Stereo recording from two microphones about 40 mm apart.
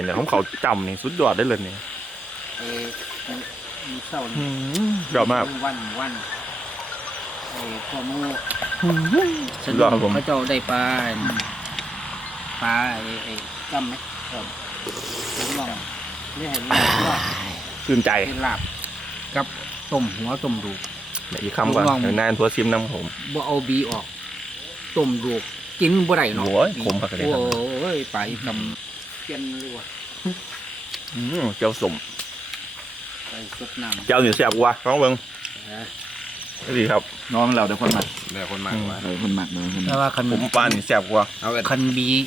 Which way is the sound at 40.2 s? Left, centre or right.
Centre.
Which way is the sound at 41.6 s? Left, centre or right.
Right.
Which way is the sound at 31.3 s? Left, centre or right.
Centre.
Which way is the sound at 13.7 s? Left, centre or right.
Left.